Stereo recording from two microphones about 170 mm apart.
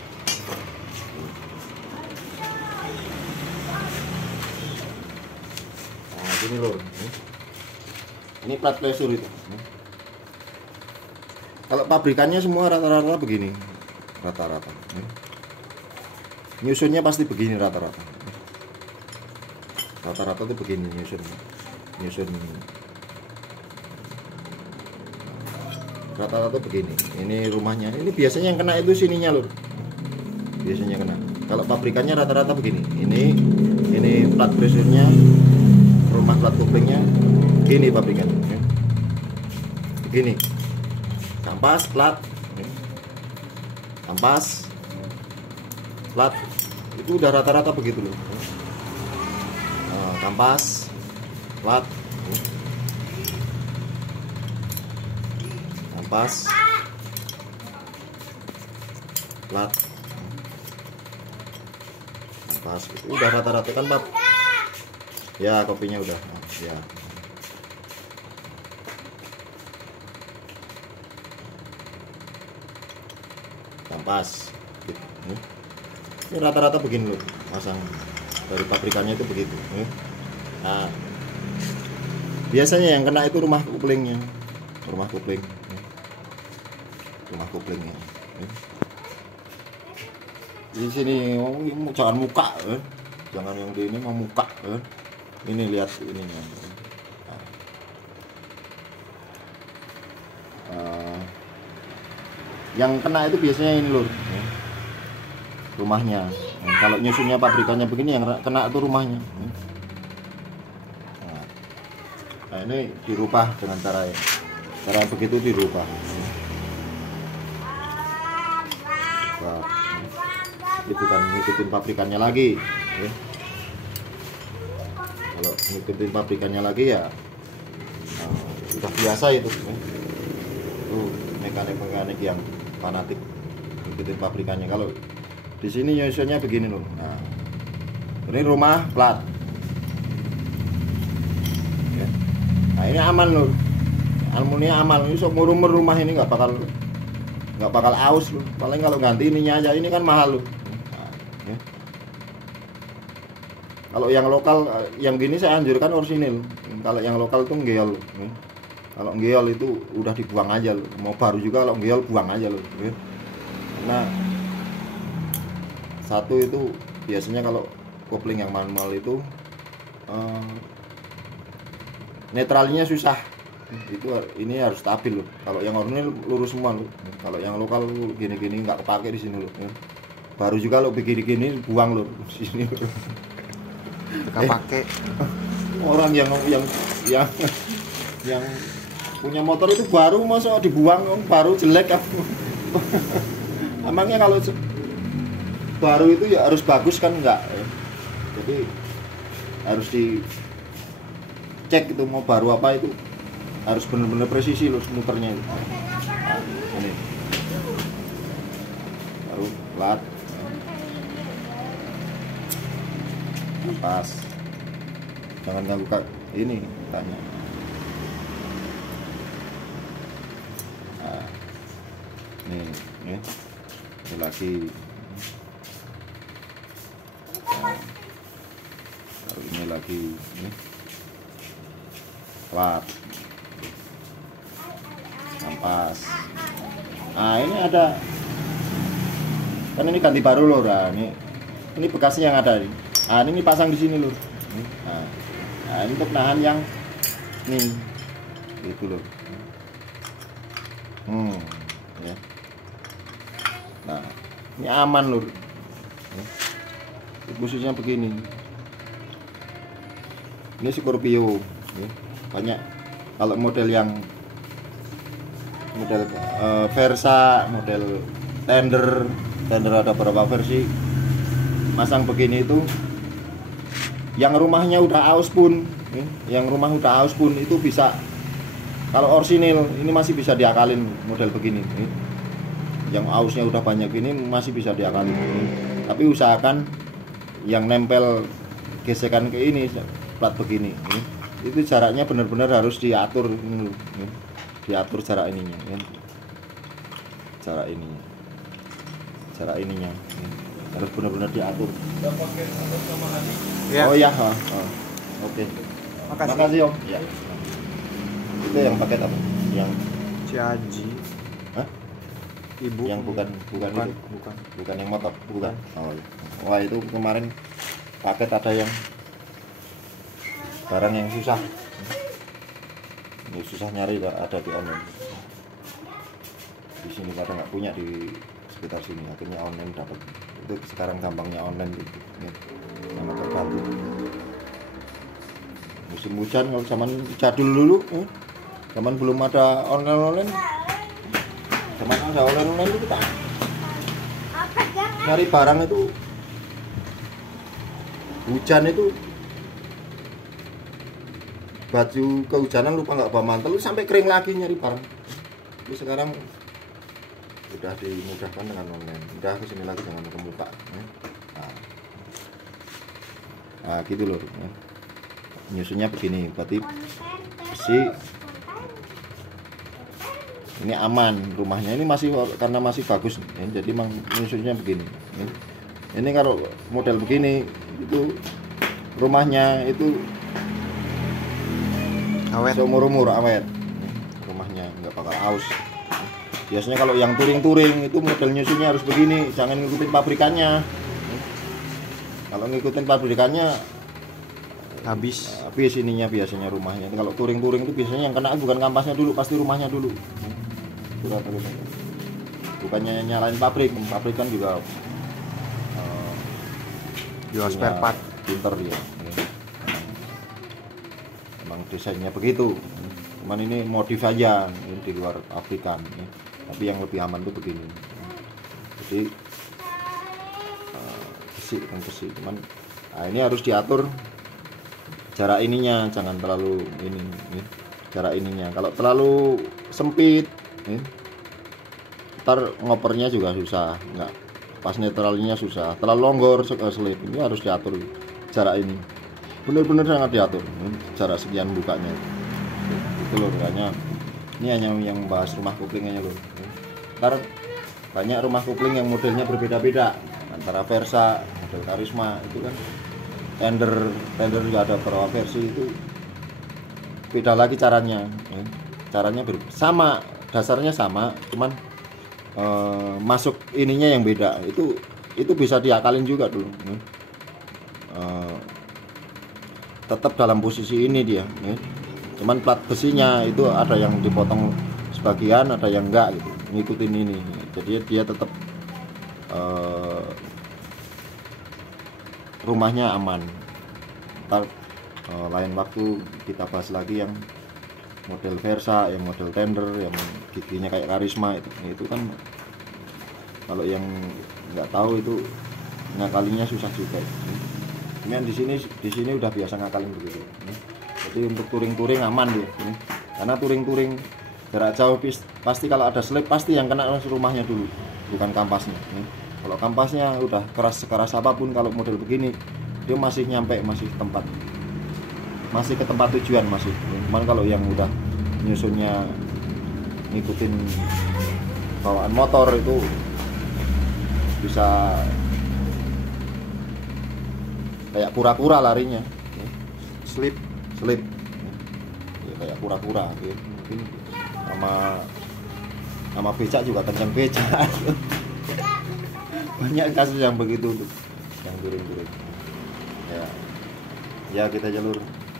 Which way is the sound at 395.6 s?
45° right (ahead or behind).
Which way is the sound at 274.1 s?
40° right (ahead or behind).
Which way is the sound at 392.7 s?
45° right (ahead or behind).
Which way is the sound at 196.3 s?
50° right (ahead or behind).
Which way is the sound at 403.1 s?
45° right (ahead or behind).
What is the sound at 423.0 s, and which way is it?
Speech, 35° right (ahead or behind).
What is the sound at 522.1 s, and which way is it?
Speech, 25° right (ahead or behind).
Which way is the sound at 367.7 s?
55° right (ahead or behind).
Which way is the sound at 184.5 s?
30° left (ahead or behind).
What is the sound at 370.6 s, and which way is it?
Speech, 50° right (ahead or behind).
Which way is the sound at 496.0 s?
35° right (ahead or behind).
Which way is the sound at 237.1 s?
40° right (ahead or behind).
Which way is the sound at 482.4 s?
35° right (ahead or behind).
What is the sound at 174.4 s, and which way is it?
Speech, 60° right (ahead or behind).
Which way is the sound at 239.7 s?
45° right (ahead or behind).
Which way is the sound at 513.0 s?
45° right (ahead or behind).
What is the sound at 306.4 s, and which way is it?
Speech, 50° right (ahead or behind).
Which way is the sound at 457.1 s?
35° right (ahead or behind).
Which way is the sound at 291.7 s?
50° right (ahead or behind).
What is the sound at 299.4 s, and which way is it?
Speech, 40° right (ahead or behind).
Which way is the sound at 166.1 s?
55° right (ahead or behind).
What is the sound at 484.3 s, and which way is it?
Speech, 40° right (ahead or behind).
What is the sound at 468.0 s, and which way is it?
Jackhammer, 40° right (ahead or behind).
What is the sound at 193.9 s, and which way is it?
Speech, 50° right (ahead or behind).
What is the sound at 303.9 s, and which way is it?
Speech, 45° right (ahead or behind).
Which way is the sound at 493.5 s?
35° right (ahead or behind).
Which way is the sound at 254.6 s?
40° right (ahead or behind).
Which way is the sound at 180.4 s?
55° right (ahead or behind).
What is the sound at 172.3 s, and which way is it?
Speech, 60° right (ahead or behind).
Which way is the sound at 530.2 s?
15° left (ahead or behind).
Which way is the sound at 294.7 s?
40° right (ahead or behind).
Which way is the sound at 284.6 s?
45° right (ahead or behind).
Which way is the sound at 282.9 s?
45° right (ahead or behind).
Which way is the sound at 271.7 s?
40° right (ahead or behind).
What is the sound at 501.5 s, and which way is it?
Speech, 35° right (ahead or behind).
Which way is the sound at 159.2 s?
50° right (ahead or behind).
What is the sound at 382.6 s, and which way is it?
Speech, 55° right (ahead or behind).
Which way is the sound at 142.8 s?
55° right (ahead or behind).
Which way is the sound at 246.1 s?
45° right (ahead or behind).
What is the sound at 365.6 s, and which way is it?
Speech, 50° right (ahead or behind).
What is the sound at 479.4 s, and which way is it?
Speech, 35° right (ahead or behind).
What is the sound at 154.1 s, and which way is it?
Speech, 55° right (ahead or behind).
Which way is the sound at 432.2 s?
30° right (ahead or behind).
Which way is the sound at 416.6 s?
45° right (ahead or behind).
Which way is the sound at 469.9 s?
35° right (ahead or behind).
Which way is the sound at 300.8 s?
45° right (ahead or behind).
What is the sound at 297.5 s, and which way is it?
Speech, 40° right (ahead or behind).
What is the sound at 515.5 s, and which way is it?
Speech, 45° right (ahead or behind).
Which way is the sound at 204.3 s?
45° right (ahead or behind).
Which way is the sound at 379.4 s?
55° right (ahead or behind).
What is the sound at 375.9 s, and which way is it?
Speech, 55° right (ahead or behind).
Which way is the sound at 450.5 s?
35° right (ahead or behind).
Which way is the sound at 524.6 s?
35° right (ahead or behind).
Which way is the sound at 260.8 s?
45° right (ahead or behind).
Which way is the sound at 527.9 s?
30° right (ahead or behind).